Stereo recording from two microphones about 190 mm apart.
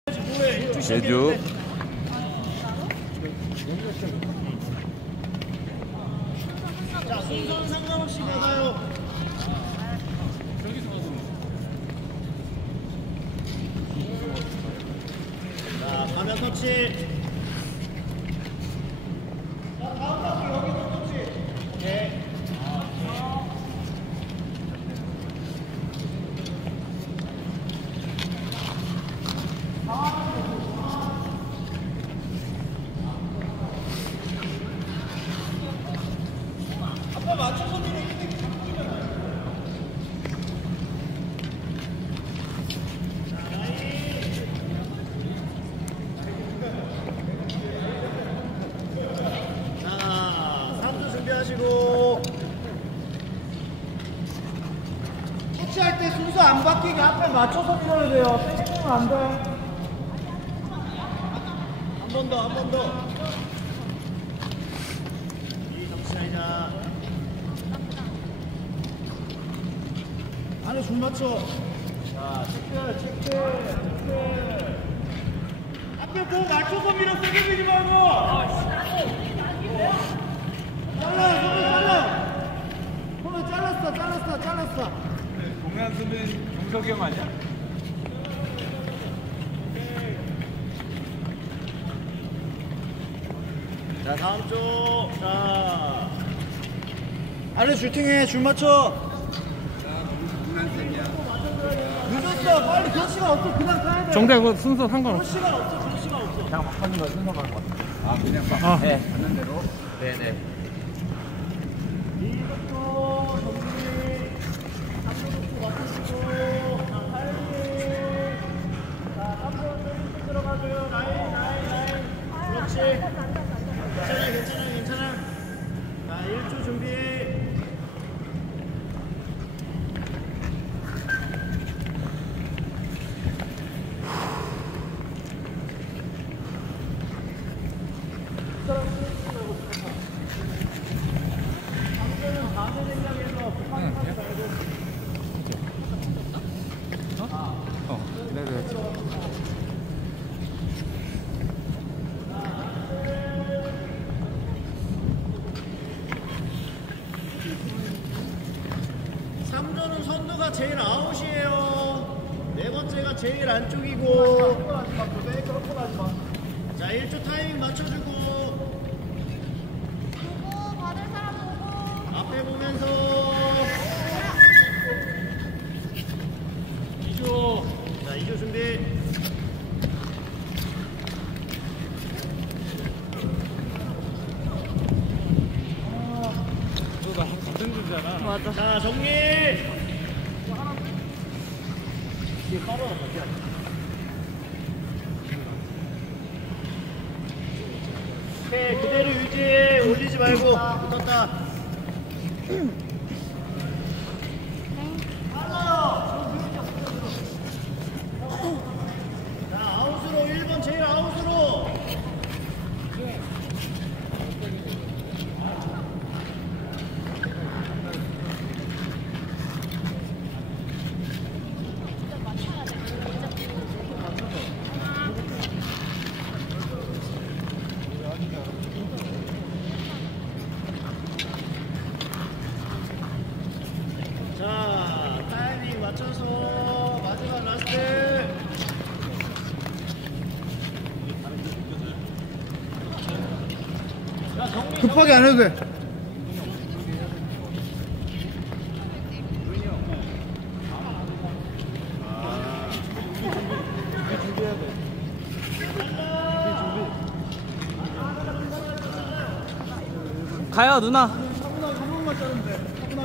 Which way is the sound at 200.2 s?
60° left (ahead or behind).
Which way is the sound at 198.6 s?
30° left (ahead or behind).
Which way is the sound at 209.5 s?
60° left (ahead or behind).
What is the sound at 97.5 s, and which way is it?
A man's voice, 60° right (ahead or behind).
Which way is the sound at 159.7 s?
80° left.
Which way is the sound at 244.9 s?
45° left (ahead or behind).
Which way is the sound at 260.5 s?
10° right (ahead or behind).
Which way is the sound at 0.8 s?
10° left (ahead or behind).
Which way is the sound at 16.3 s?
30° left (ahead or behind).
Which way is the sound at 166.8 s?
85° left.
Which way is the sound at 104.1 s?
15° left (ahead or behind).